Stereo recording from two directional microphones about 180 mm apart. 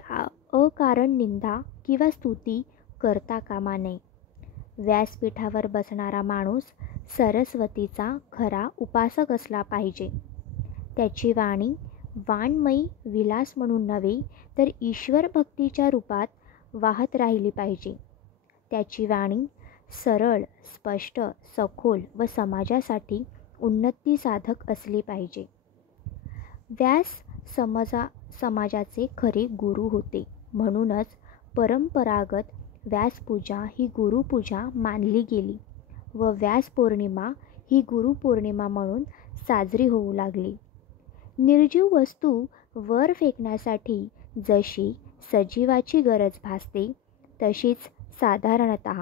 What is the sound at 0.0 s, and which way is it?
A woman's voice, 50° left (ahead or behind).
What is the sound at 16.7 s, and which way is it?
A woman's voice, 50° left (ahead or behind).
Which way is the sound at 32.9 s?
50° left (ahead or behind).